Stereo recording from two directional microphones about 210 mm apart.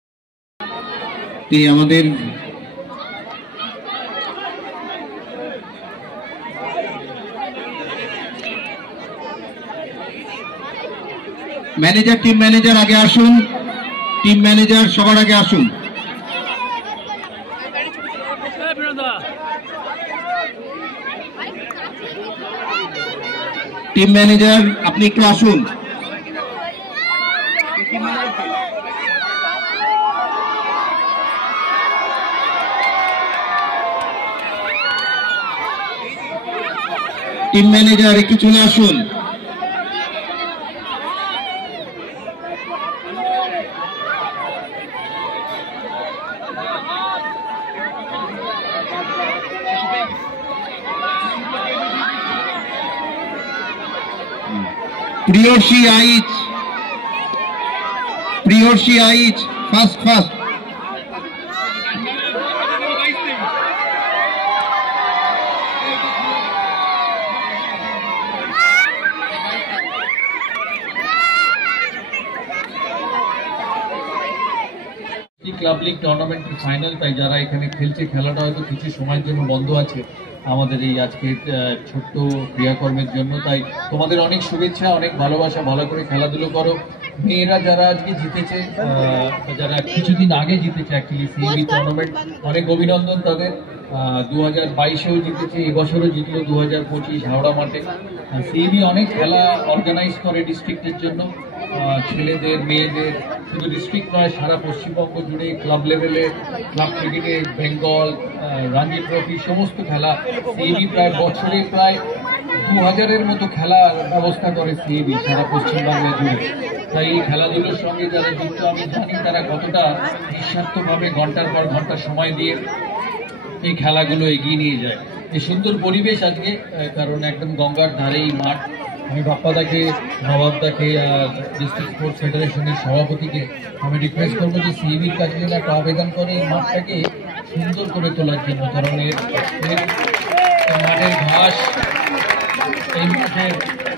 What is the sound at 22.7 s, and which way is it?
Chatter, 25° left (ahead or behind).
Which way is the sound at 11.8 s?
50° left (ahead or behind).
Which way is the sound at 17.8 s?
35° left (ahead or behind).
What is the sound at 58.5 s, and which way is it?
A man's voice, 55° left (ahead or behind).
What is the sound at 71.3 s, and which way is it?
Crowd, 20° left (ahead or behind).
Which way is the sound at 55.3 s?
45° left (ahead or behind).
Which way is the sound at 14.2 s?
50° left (ahead or behind).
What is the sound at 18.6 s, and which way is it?
Chatter, 25° left (ahead or behind).